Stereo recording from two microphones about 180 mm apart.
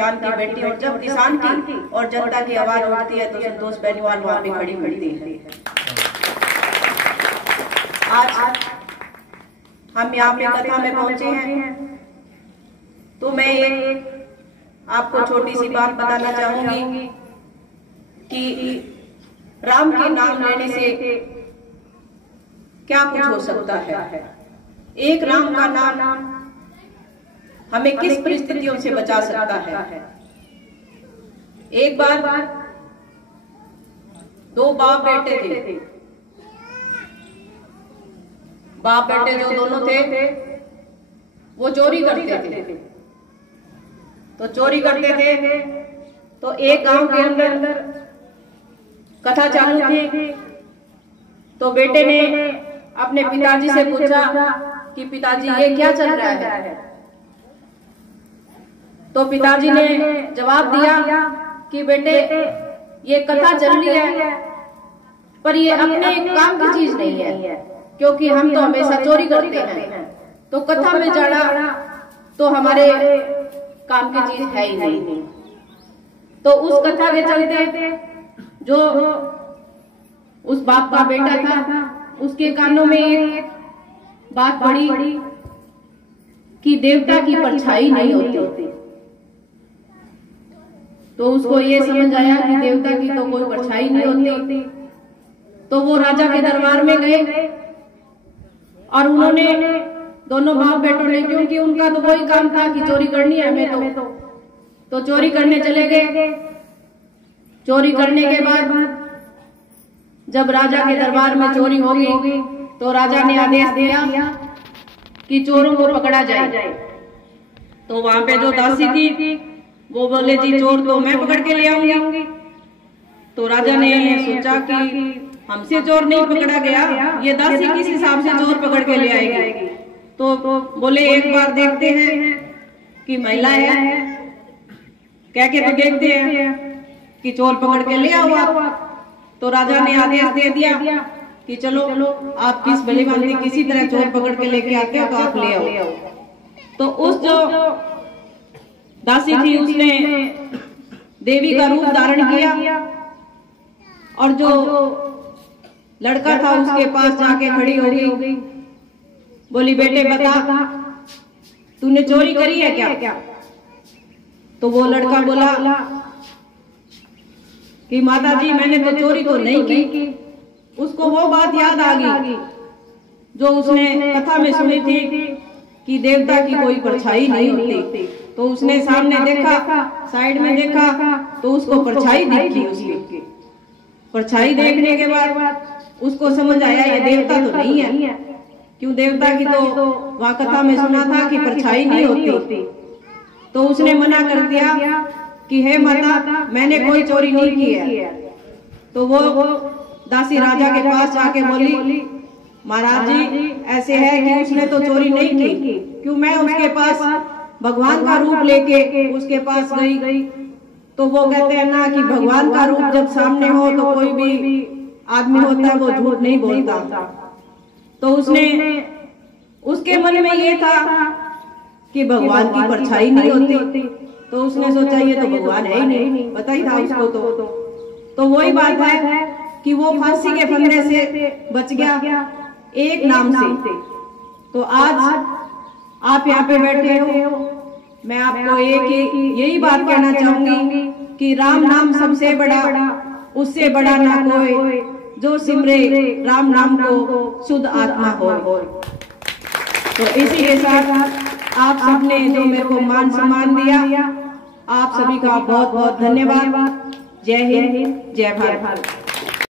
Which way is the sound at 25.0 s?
50° right (ahead or behind).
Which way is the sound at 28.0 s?
50° right (ahead or behind).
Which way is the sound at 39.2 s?
45° right (ahead or behind).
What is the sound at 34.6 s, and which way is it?
A woman's voice, 45° right (ahead or behind).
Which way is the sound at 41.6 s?
45° right (ahead or behind).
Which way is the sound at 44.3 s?
45° right (ahead or behind).